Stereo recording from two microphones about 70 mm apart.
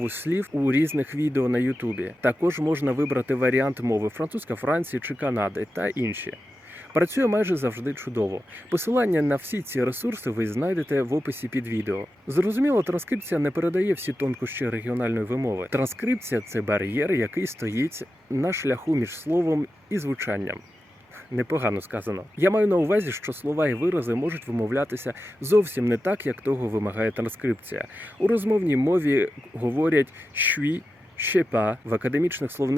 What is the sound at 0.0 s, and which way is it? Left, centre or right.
Speech, right.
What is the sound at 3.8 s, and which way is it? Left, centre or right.
Speech, right.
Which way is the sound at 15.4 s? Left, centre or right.
Right.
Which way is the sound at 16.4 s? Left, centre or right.
Right.